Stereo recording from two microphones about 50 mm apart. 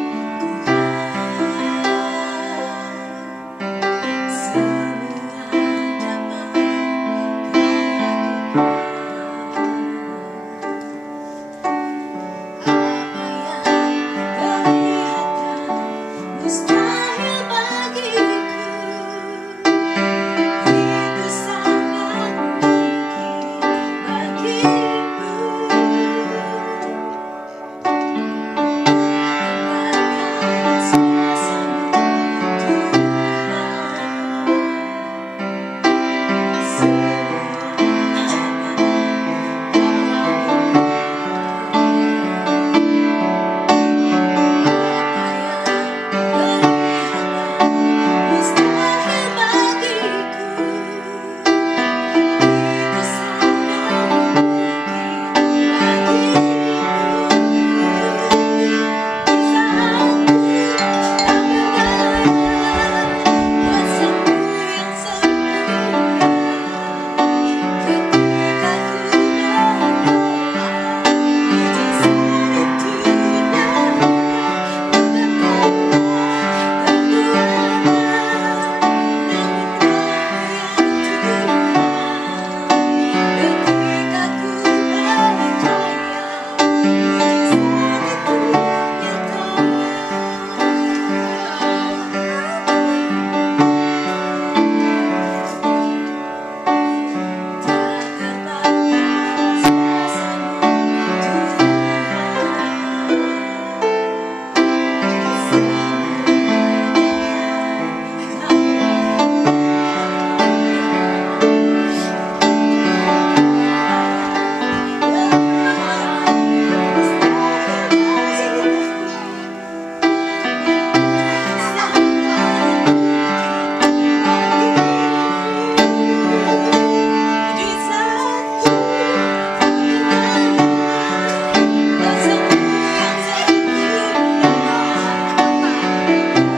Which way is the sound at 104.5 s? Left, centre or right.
Centre.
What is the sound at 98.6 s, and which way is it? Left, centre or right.
Music, centre.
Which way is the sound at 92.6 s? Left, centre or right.
Centre.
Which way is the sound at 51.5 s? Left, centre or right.
Centre.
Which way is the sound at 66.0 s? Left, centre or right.
Centre.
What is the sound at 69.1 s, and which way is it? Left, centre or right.
Music, centre.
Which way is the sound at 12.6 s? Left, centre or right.
Centre.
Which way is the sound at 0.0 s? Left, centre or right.
Centre.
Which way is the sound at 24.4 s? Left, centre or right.
Centre.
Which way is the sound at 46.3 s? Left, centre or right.
Centre.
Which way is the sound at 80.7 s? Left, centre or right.
Centre.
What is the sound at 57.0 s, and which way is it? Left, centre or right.
Music, centre.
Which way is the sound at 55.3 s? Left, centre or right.
Centre.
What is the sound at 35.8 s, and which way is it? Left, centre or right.
Music, centre.